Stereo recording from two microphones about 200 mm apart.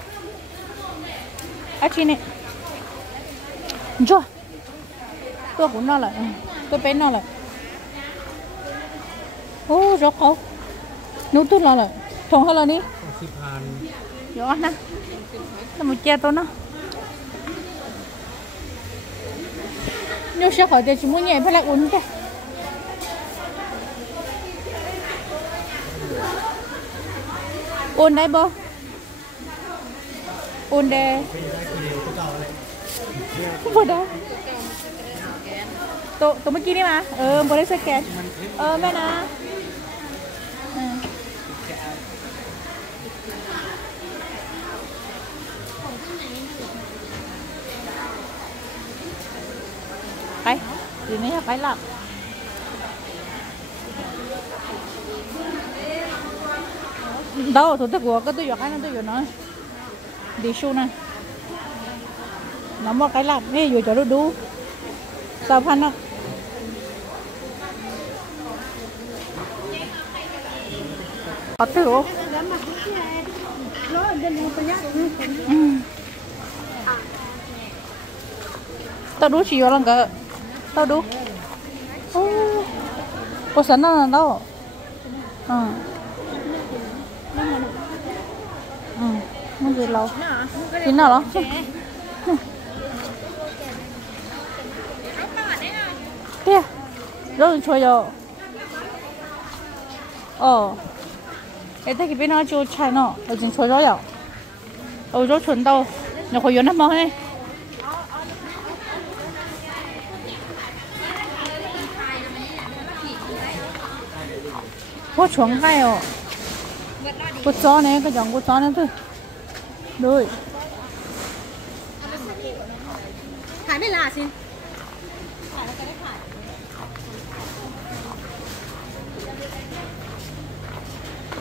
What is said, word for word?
À chị này cho tôi cũng no lại tôi bé no lại ô rõ khó nấu tốt là lại thùng hơn là đi rõ nè là một che tôi nó nếu sẽ khỏi thì chỉ muốn nhảy phải lại uống thôi uống đấy bố uống đây vừa đó tụi tụi mới kia đi mà ờ bố đấy sẽ kẹt ờ mẹ nè cái gì này là cái lợn đâu thủ tục của cái tôi giọt cái nó tôi giọt nó đi su nè nó một cái lợn nghe vừa cho nó đu sao phan đó ở từ tao đu chỉ vào lần cả tao đu ô có sẵn là đâu à ừ muốn gì lâu chín nào đó tia rồi chơi rồi ờ cái cái bên nó chơi chai nó ở trên chơi rồi ở chỗ chuẩn đâu nó có yếu lắm mà ấy có chuẩn cái rồi có chó này cái dòng có chó này thôi rồi thải mấy là xin thải là cái đấy thải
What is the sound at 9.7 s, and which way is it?
Speech, 30° left (ahead or behind).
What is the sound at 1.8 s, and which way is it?
Speech, 40° left (ahead or behind).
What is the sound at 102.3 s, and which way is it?
Speech, 35° left (ahead or behind).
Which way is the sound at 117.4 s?
25° right (ahead or behind).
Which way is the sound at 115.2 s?
15° right (ahead or behind).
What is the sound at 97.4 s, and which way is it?
Speech, 25° right (ahead or behind).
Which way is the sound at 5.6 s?
15° right (ahead or behind).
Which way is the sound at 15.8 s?
10° left (ahead or behind).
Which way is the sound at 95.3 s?
50° left (ahead or behind).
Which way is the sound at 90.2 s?
65° left (ahead or behind).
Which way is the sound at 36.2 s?
10° right (ahead or behind).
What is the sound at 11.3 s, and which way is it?
A woman's voice, 35° left (ahead or behind).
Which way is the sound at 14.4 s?
Centre (ahead or behind).